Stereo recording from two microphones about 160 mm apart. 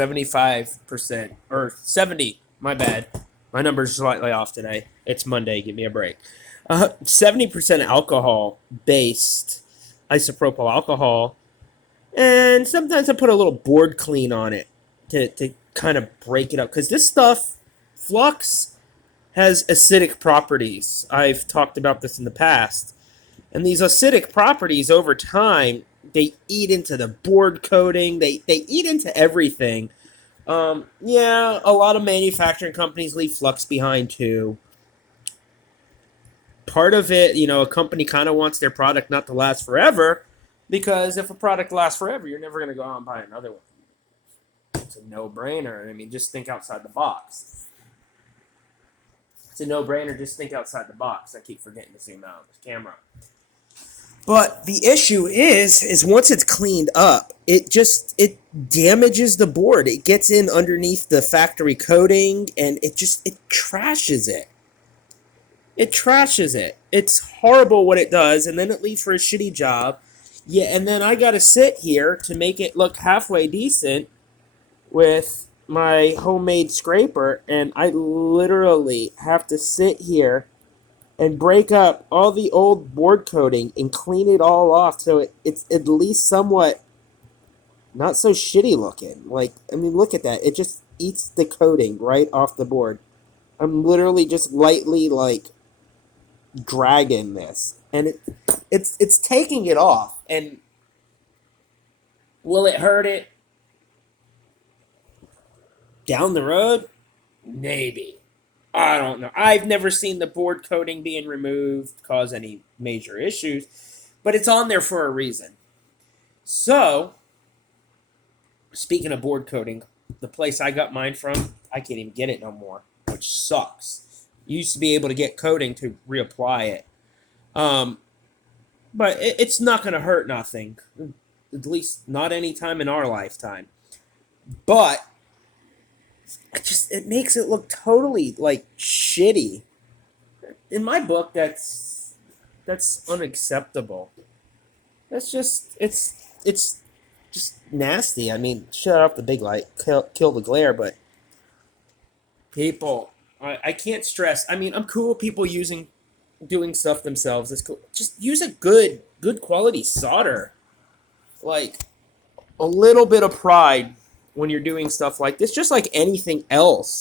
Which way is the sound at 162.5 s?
5° left (ahead or behind).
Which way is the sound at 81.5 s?
30° left (ahead or behind).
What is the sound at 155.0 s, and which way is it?
Speech, 60° right (ahead or behind).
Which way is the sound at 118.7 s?
Centre (ahead or behind).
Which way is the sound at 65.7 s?
30° left (ahead or behind).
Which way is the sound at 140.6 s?
15° right (ahead or behind).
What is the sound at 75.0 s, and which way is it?
Speech, 15° left (ahead or behind).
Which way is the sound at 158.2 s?
35° right (ahead or behind).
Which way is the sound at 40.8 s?
30° right (ahead or behind).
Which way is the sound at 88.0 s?
25° left (ahead or behind).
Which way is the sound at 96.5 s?
35° left (ahead or behind).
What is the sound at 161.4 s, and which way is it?
Speech, 35° right (ahead or behind).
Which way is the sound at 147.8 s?
15° left (ahead or behind).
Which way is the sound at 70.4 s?
35° left (ahead or behind).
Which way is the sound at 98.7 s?
15° left (ahead or behind).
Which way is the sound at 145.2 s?
75° right (ahead or behind).